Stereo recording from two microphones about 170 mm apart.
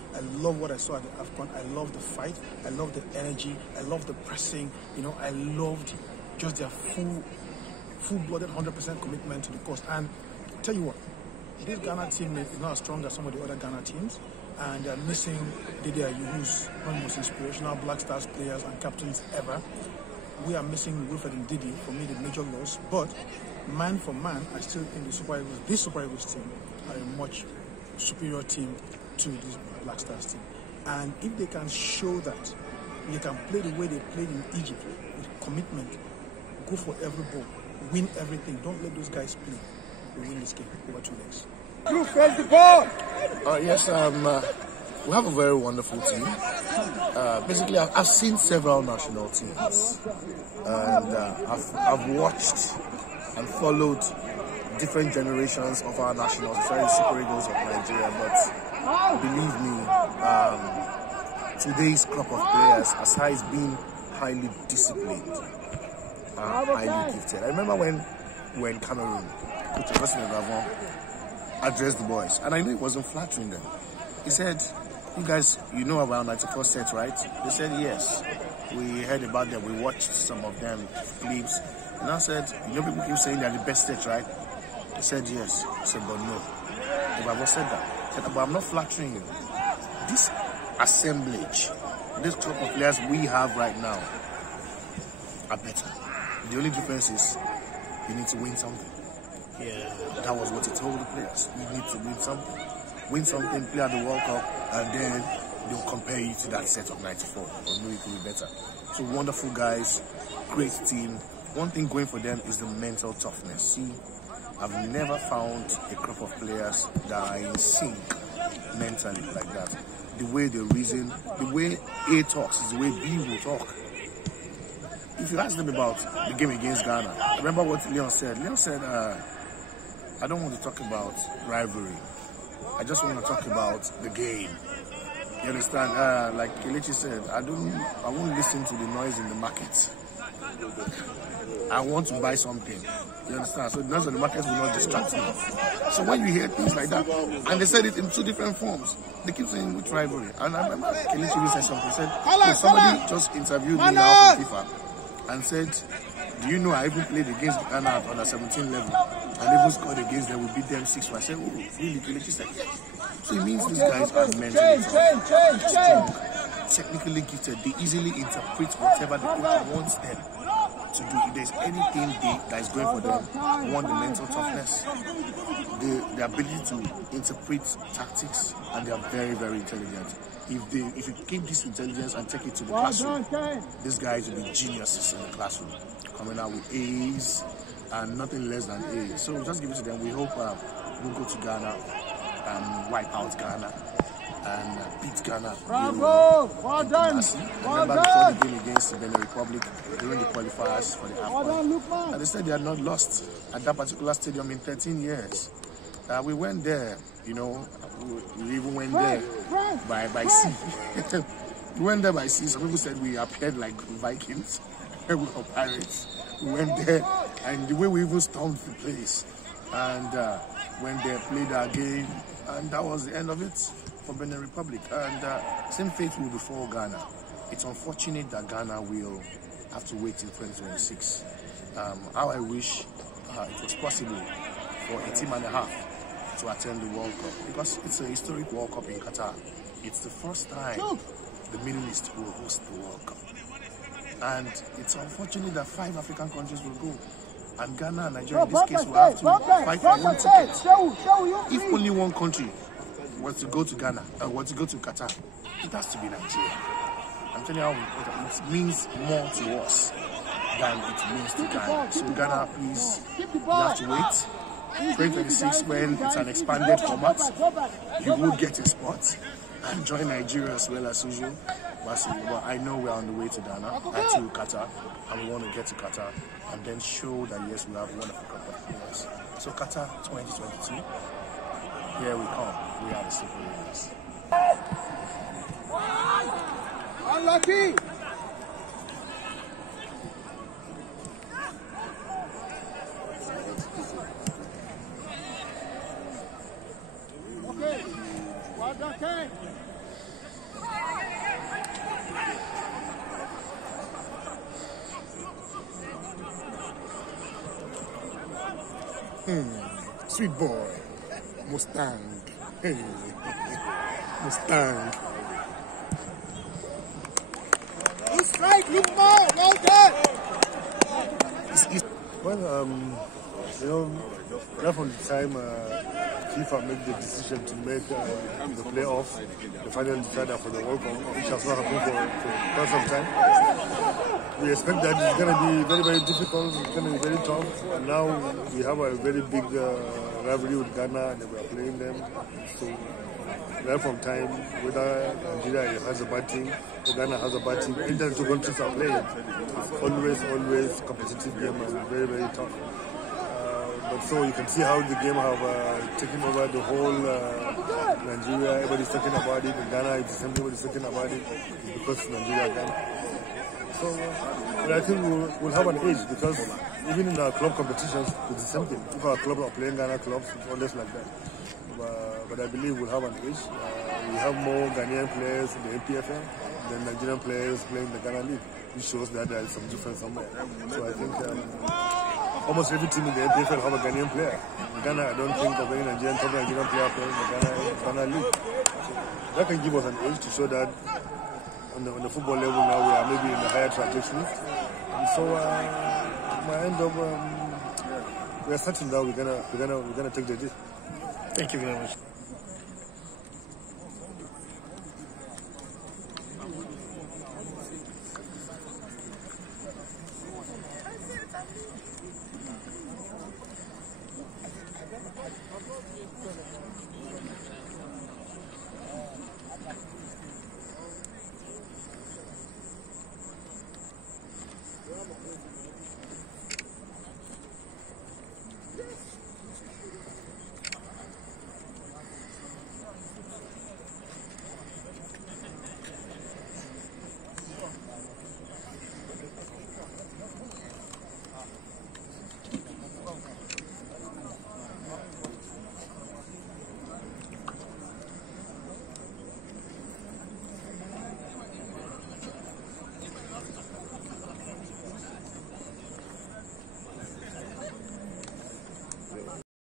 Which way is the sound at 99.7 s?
10° left (ahead or behind).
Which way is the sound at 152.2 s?
45° left (ahead or behind).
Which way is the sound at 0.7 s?
10° left (ahead or behind).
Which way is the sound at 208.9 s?
45° right (ahead or behind).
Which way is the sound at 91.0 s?
10° left (ahead or behind).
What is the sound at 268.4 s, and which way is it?
Speech, 10° left (ahead or behind).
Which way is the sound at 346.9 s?
10° left (ahead or behind).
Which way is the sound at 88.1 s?
10° left (ahead or behind).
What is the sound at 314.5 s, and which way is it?
Speech, 50° right (ahead or behind).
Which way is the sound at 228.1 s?
10° left (ahead or behind).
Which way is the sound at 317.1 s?
70° left (ahead or behind).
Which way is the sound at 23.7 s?
10° left (ahead or behind).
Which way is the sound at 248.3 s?
10° right (ahead or behind).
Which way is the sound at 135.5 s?
10° left (ahead or behind).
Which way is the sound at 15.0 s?
10° left (ahead or behind).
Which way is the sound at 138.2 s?
10° left (ahead or behind).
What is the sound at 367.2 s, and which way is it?
Speech, 10° left (ahead or behind).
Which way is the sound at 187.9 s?
10° left (ahead or behind).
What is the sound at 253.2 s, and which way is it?
Speech, 10° left (ahead or behind).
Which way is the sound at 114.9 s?
10° left (ahead or behind).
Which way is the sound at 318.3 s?
60° left (ahead or behind).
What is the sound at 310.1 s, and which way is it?
A man's voice, 90° right.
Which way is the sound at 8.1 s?
10° left (ahead or behind).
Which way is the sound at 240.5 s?
10° left (ahead or behind).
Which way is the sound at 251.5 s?
10° left (ahead or behind).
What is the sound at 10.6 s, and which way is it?
Speech, 10° left (ahead or behind).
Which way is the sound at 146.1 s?
10° left (ahead or behind).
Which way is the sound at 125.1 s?
10° left (ahead or behind).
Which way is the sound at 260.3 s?
45° right (ahead or behind).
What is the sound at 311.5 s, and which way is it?
A woman's voice, 75° right (ahead or behind).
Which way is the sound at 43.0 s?
10° left (ahead or behind).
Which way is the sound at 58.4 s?
40° right (ahead or behind).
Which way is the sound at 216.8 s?
5° left (ahead or behind).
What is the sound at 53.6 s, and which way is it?
A man's voice, 15° left (ahead or behind).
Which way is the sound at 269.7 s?
10° left (ahead or behind).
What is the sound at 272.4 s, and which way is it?
Speech, 10° left (ahead or behind).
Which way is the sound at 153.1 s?
10° left (ahead or behind).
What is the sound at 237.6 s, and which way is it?
A man's voice, 10° left (ahead or behind).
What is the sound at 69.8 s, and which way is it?
Speech, 15° left (ahead or behind).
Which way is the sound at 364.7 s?
10° left (ahead or behind).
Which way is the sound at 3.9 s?
10° left (ahead or behind).